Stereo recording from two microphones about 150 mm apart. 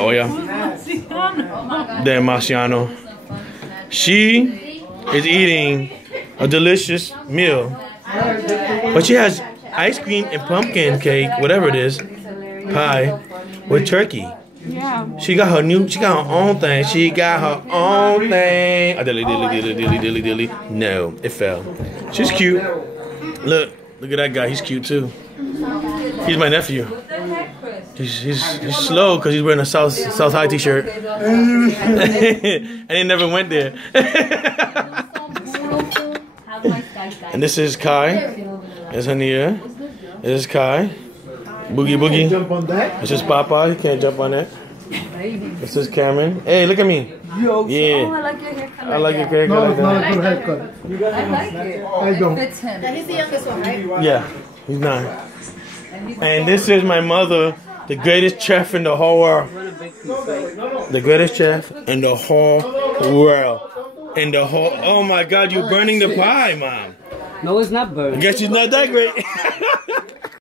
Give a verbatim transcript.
Oh yeah. Demasiano. She is eating a delicious meal, but she has ice cream and pumpkin cake, whatever it is, pie with turkey. Yeah. She got her new. She got her own thing. She got her own thing. Oh, dilly dilly dilly dilly dilly dilly. No, it fell. She's cute. Look, look at that guy. He's cute too. He's my nephew. He's he's, he's slow because he's wearing a South South High T-shirt, and he never went there. And this is Kai. There's Hania. This is Kai. Boogie Boogie. This is Papa. You can't jump on that. This is Cameron. Hey, look at me. Yeah. Oh, I like your haircut. I like your haircut. No, it's not a good haircut. I like it. I don't. It fits him. He's the youngest one, right? Yeah, he's nine. And this is my mother, the greatest chef in the whole world. The greatest chef in the whole world. In the whole. Oh my God, you're burning the pie, Mom. No, it's not burning. I guess she's not that great.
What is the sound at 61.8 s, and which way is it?
Speech, 70° left (ahead or behind).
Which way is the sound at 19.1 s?
Centre (ahead or behind).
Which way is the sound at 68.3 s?
35° left (ahead or behind).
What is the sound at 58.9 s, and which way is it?
Speech, 15° left (ahead or behind).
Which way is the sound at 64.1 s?
75° left (ahead or behind).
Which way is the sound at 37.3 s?
Centre (ahead or behind).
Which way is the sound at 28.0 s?
5° left (ahead or behind).